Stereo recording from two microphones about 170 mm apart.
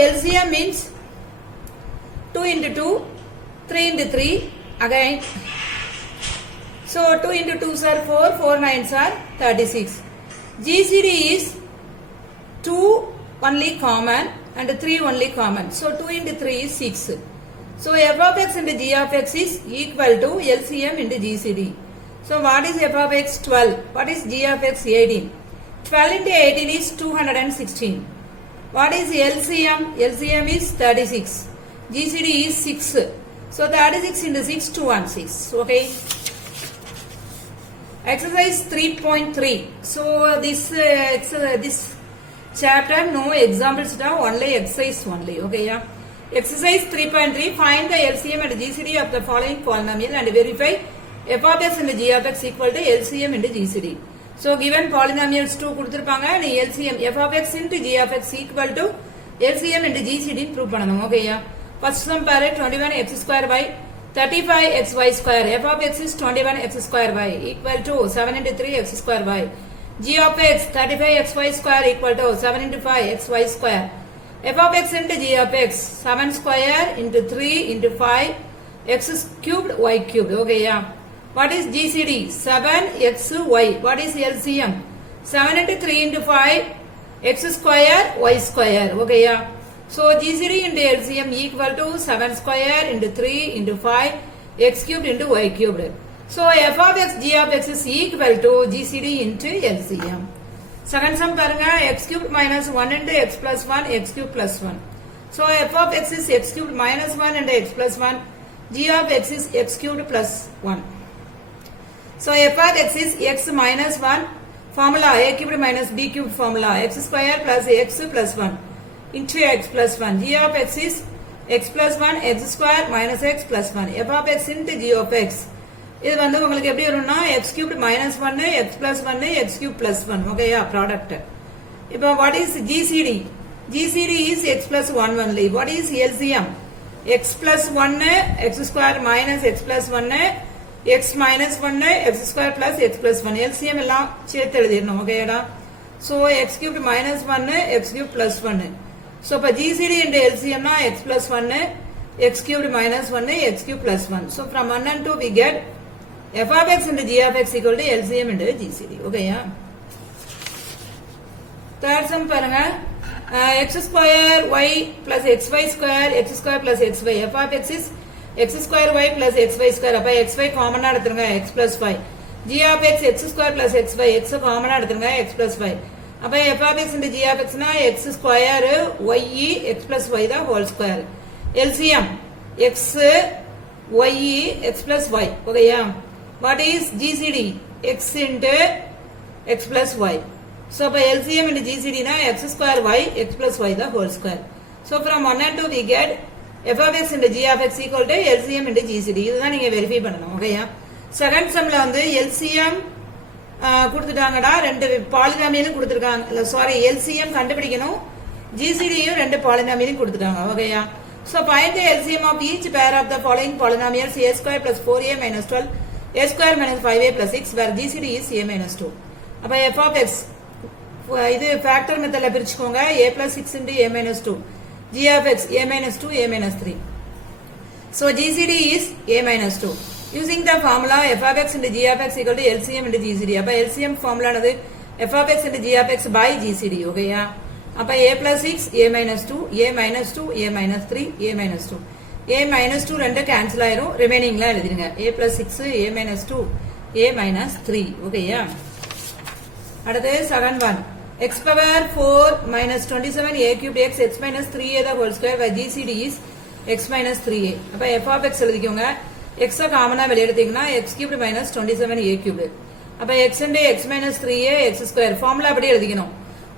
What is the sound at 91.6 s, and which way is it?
A woman's voice, 60° right (ahead or behind).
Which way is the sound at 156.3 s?
55° right (ahead or behind).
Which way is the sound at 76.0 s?
55° right (ahead or behind).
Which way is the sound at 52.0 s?
55° right (ahead or behind).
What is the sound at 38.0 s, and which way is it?
A woman's voice, 60° right (ahead or behind).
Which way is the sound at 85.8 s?
55° right (ahead or behind).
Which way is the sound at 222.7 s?
60° right (ahead or behind).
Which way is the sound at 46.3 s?
55° right (ahead or behind).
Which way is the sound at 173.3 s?
55° right (ahead or behind).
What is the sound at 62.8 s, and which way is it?
A woman's voice, 60° right (ahead or behind).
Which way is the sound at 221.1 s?
55° right (ahead or behind).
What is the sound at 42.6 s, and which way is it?
A woman's voice, 55° right (ahead or behind).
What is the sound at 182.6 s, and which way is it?
A woman's voice, 60° right (ahead or behind).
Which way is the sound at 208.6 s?
55° right (ahead or behind).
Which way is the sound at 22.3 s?
65° right (ahead or behind).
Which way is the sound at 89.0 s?
55° right (ahead or behind).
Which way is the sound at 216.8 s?
60° right (ahead or behind).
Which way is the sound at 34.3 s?
60° right (ahead or behind).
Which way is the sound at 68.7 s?
55° right (ahead or behind).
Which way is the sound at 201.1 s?
55° right (ahead or behind).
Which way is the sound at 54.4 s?
55° right (ahead or behind).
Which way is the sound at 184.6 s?
55° right (ahead or behind).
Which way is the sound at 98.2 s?
55° right (ahead or behind).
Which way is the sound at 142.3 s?
55° right (ahead or behind).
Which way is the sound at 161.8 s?
60° right (ahead or behind).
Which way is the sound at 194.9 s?
55° right (ahead or behind).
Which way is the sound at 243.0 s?
60° right (ahead or behind).